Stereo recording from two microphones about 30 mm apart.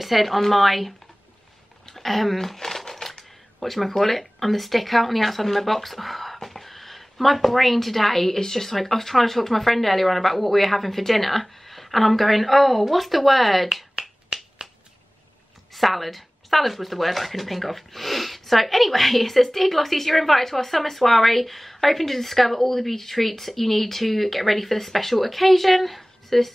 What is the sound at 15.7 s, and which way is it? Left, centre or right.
Speech, centre.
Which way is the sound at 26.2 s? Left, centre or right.
Centre.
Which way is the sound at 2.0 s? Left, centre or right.
Centre.